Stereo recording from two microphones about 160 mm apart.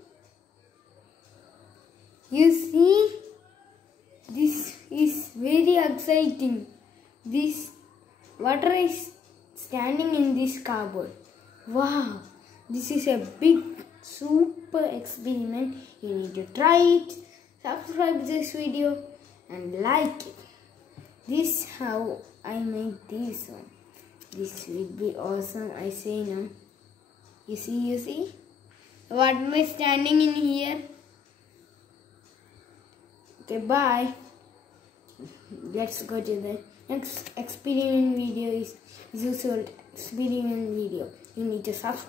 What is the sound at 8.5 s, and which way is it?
A woman's voice, 20° right (ahead or behind).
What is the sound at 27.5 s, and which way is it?
A woman's voice, 25° right (ahead or behind).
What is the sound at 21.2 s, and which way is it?
A child's voice, 15° right (ahead or behind).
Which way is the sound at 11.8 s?
20° right (ahead or behind).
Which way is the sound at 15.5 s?
20° right (ahead or behind).